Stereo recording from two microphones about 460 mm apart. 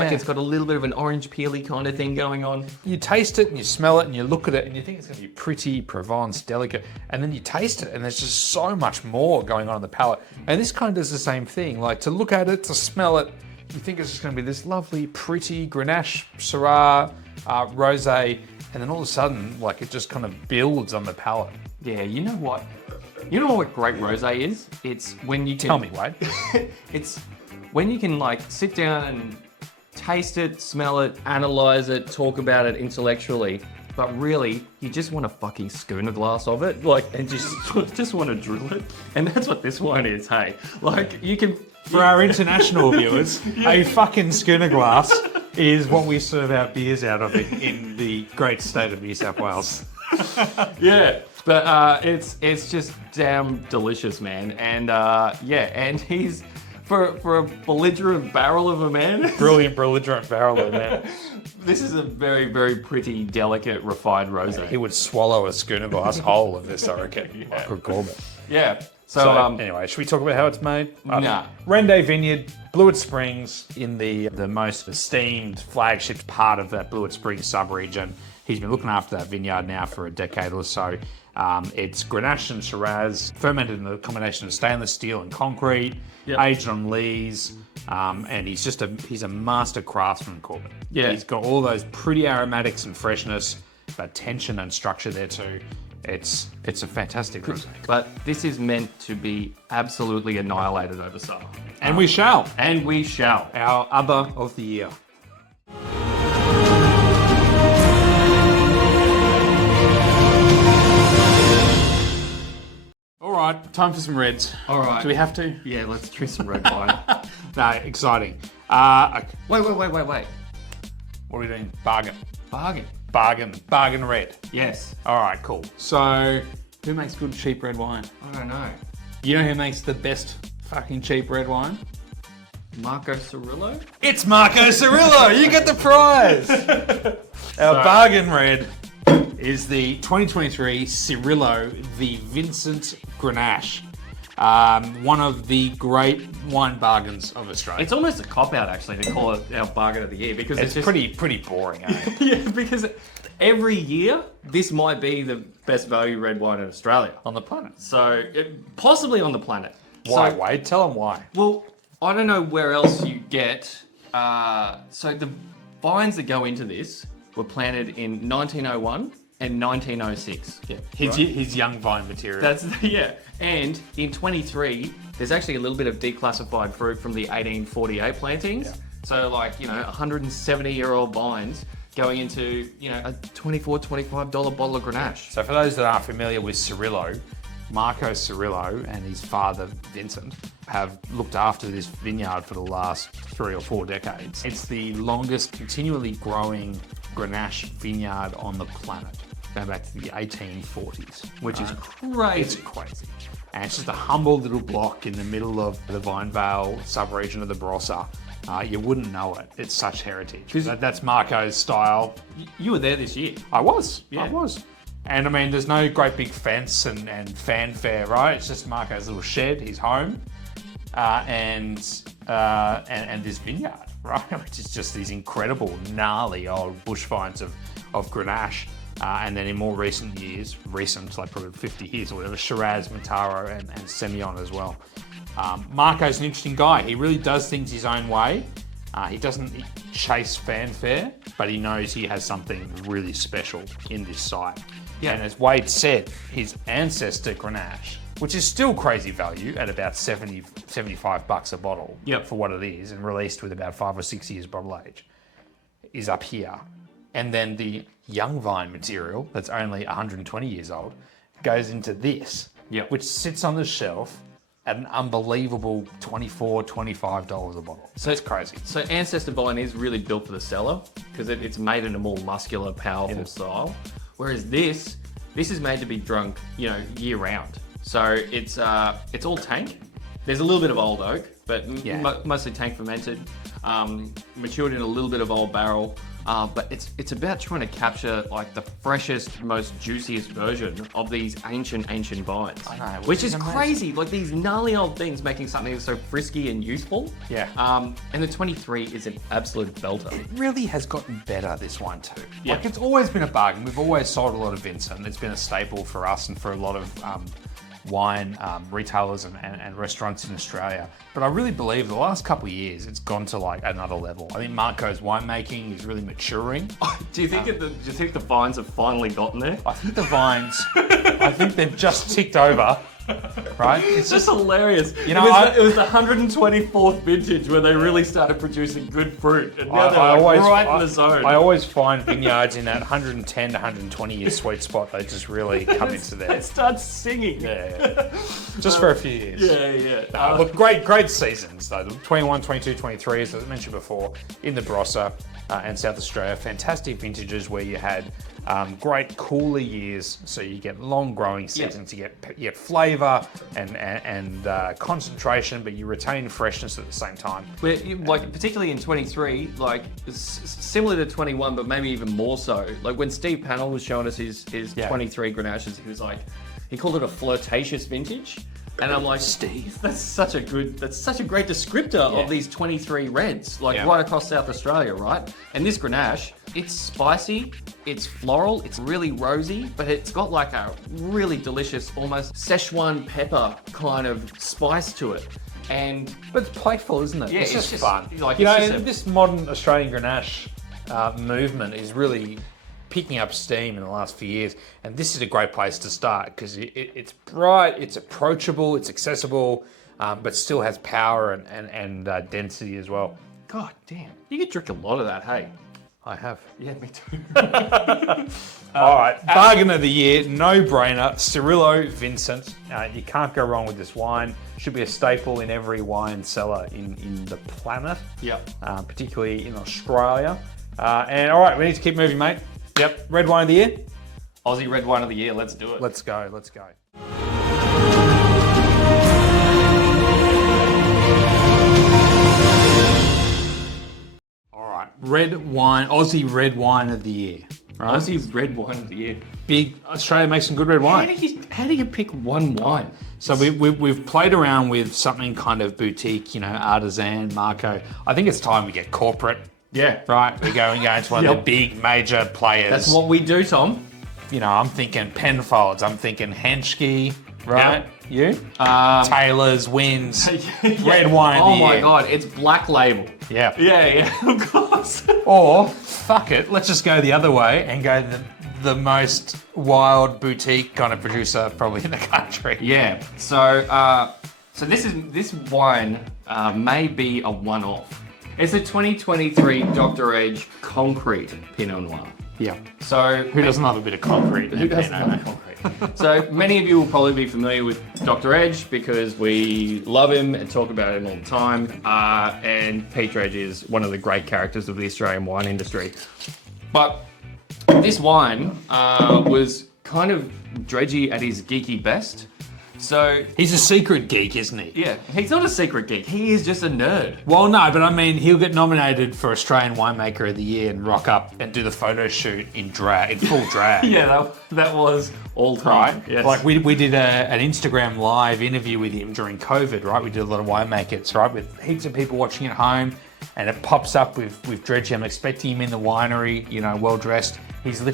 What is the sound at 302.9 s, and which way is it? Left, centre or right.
Speech, right.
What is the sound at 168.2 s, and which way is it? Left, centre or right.
Speech, left.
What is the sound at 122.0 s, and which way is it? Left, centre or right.
Speech, centre.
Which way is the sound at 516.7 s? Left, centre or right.
Right.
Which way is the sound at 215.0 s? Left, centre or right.
Right.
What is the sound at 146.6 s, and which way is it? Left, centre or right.
Speech, right.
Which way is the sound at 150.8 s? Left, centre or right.
Right.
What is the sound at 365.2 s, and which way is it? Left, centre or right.
Speech, left.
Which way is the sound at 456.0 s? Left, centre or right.
Right.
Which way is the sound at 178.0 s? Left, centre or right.
Left.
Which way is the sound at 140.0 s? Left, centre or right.
Right.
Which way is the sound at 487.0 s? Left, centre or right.
Left.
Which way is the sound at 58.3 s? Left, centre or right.
Left.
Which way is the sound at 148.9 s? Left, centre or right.
Centre.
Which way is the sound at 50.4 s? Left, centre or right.
Right.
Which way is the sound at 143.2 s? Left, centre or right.
Right.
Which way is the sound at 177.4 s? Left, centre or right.
Centre.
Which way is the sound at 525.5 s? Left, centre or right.
Right.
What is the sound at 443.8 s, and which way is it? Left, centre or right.
Speech, right.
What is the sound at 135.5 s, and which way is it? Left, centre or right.
A man's voice, right.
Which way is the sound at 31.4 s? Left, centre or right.
Left.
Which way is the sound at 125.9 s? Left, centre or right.
Right.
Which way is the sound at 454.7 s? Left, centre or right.
Right.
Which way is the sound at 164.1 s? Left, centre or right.
Left.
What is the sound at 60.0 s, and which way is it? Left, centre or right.
Speech, centre.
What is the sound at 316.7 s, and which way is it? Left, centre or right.
Speech, left.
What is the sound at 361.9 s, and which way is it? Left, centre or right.
Speech, centre.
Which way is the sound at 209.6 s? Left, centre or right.
Right.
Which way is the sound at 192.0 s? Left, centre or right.
Centre.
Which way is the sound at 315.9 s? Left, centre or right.
Right.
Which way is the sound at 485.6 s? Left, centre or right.
Right.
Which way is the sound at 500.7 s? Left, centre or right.
Centre.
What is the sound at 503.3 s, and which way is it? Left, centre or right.
Speech, right.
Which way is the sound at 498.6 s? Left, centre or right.
Left.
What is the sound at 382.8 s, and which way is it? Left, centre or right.
Speech, left.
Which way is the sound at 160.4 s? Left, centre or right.
Right.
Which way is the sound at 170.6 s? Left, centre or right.
Right.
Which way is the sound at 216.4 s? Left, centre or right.
Right.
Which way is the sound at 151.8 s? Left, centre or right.
Left.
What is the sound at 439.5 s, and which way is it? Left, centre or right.
Speech, right.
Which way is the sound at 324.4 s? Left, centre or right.
Left.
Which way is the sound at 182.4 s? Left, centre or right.
Left.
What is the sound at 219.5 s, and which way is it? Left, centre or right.
Speech, right.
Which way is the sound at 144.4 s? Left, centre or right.
Right.